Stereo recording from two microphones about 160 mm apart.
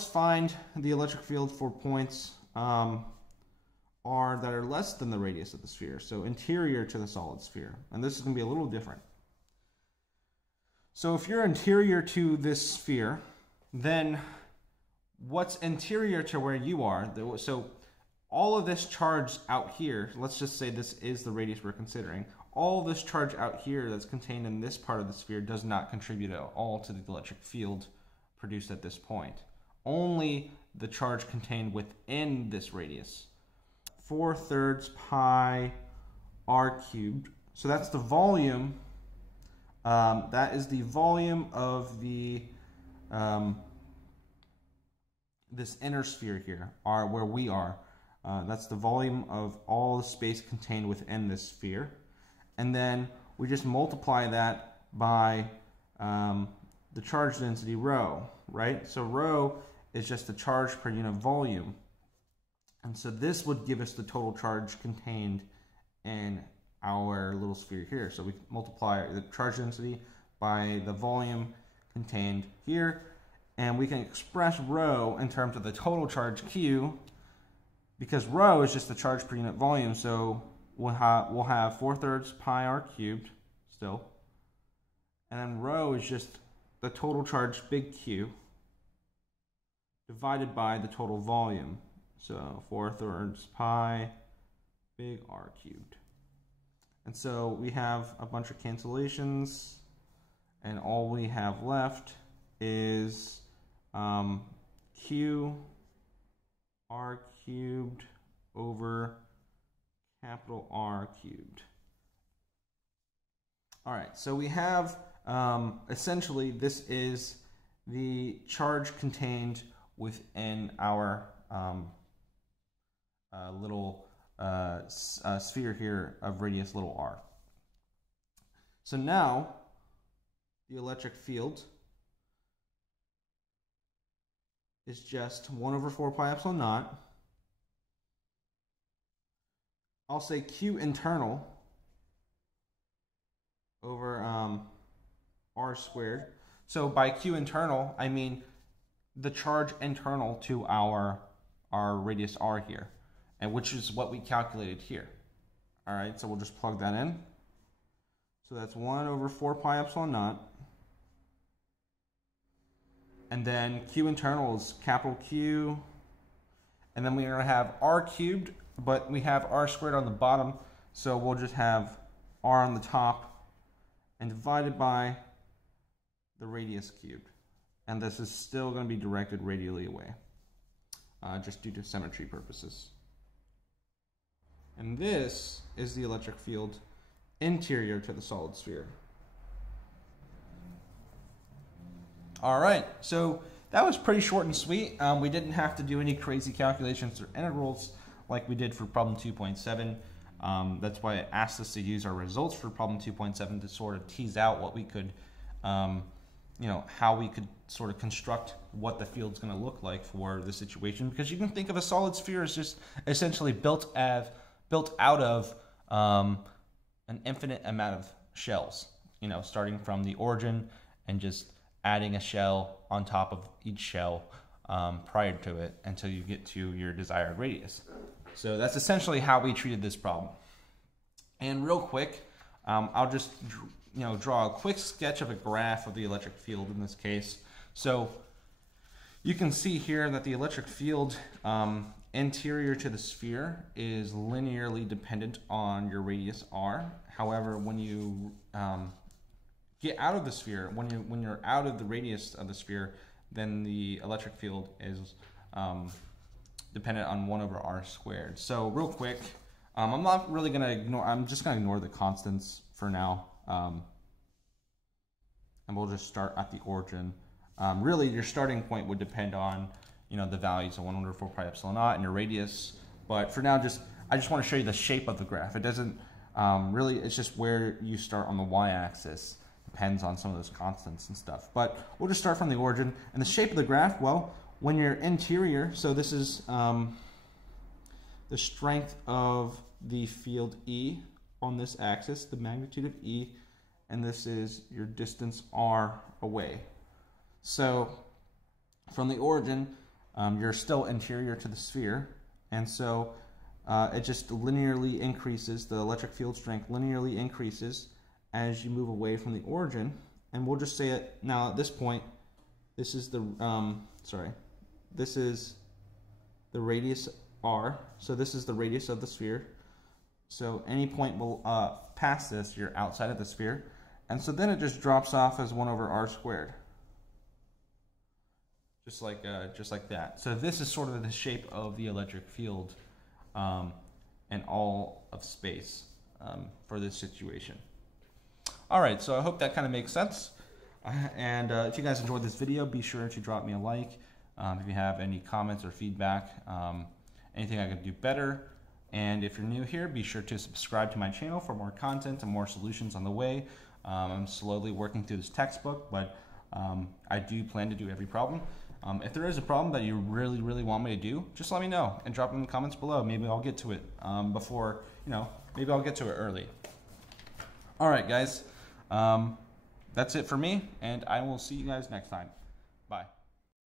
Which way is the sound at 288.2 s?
25° left (ahead or behind).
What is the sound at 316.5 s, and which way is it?
Speech, 25° left (ahead or behind).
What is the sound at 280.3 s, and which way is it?
Speech, 15° left (ahead or behind).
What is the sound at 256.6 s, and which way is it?
Typing, centre (ahead or behind).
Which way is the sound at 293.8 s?
15° left (ahead or behind).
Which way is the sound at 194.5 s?
Centre (ahead or behind).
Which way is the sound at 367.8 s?
10° left (ahead or behind).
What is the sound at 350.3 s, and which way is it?
Speech, 5° left (ahead or behind).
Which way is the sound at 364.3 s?
15° left (ahead or behind).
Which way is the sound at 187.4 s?
25° left (ahead or behind).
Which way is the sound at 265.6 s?
20° left (ahead or behind).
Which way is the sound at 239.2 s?
5° left (ahead or behind).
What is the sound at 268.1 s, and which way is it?
Speech, centre (ahead or behind).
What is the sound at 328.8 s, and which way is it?
Speech, 10° left (ahead or behind).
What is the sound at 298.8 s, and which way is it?
Speech, 30° left (ahead or behind).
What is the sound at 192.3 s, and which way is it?
Speech, 5° left (ahead or behind).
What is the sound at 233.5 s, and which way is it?
Speech, 5° right (ahead or behind).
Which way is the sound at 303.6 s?
20° left (ahead or behind).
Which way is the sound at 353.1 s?
5° left (ahead or behind).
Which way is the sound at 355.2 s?
15° left (ahead or behind).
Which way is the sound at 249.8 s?
Centre (ahead or behind).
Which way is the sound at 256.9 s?
Centre (ahead or behind).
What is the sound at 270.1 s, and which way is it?
Speech, 10° left (ahead or behind).